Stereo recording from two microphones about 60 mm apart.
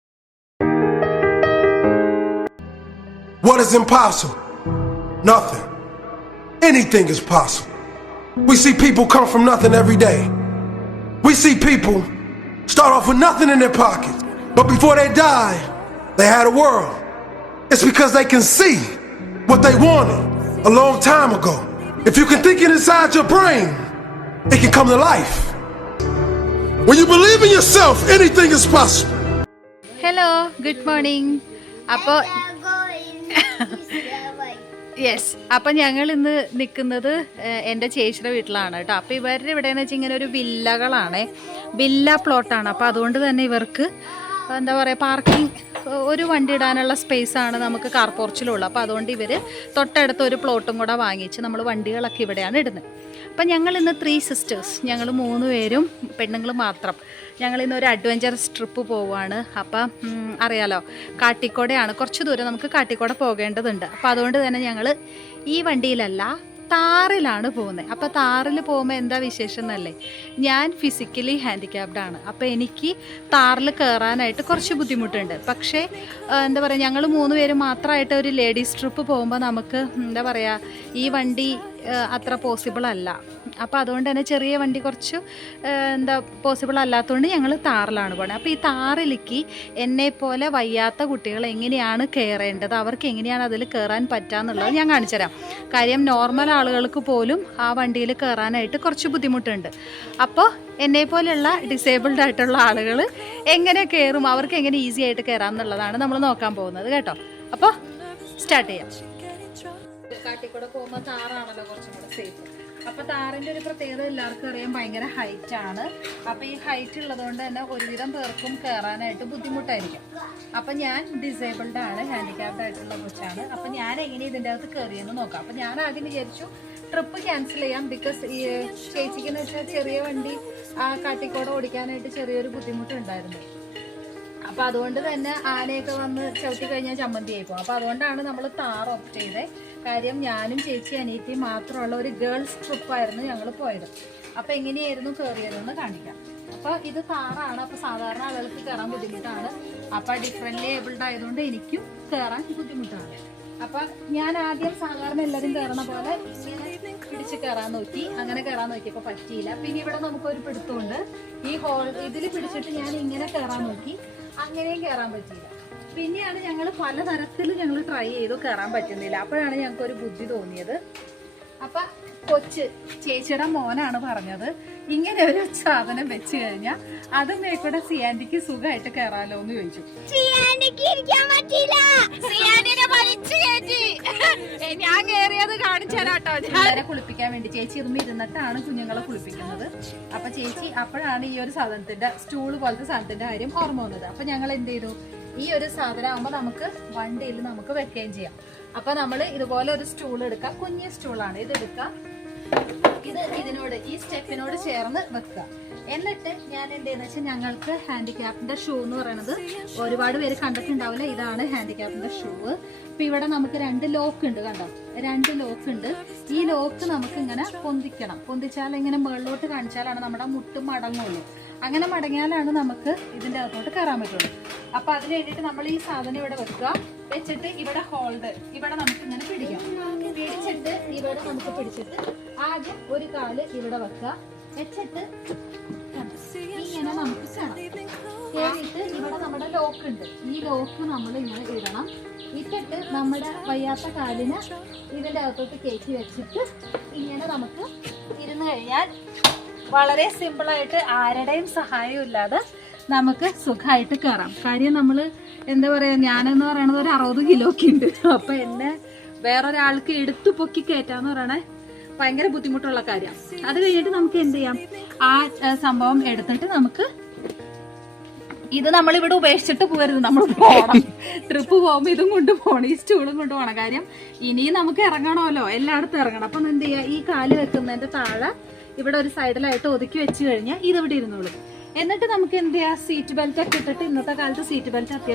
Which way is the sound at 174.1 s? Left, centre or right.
Right.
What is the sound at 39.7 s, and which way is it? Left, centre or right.
A woman's voice, right.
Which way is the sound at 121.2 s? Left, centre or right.
Right.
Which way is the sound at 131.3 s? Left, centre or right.
Right.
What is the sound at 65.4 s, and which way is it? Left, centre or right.
Speech, centre.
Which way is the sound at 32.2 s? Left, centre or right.
Right.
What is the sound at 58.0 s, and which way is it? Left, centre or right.
Speech, centre.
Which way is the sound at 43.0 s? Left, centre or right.
Centre.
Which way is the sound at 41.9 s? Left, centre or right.
Right.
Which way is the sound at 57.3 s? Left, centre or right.
Right.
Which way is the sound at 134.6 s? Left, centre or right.
Right.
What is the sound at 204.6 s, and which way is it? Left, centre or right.
Speech, right.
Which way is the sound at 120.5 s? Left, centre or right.
Right.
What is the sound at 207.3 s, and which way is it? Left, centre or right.
Speech, right.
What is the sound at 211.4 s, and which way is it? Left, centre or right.
A woman's voice, right.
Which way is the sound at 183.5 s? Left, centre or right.
Centre.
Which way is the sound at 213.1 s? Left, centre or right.
Right.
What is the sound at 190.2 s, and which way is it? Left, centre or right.
A woman's voice, right.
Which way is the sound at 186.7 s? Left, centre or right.
Right.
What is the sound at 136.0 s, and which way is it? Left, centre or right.
A woman's voice, right.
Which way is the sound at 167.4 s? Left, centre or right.
Right.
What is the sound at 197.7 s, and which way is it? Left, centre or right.
A woman's voice, right.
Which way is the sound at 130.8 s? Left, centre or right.
Right.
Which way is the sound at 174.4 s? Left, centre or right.
Right.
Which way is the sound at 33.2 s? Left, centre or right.
Centre.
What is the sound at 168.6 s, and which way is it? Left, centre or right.
A woman's voice, centre.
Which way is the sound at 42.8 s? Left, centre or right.
Right.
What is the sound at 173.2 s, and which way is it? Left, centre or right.
A woman's voice, right.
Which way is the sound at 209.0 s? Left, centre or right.
Centre.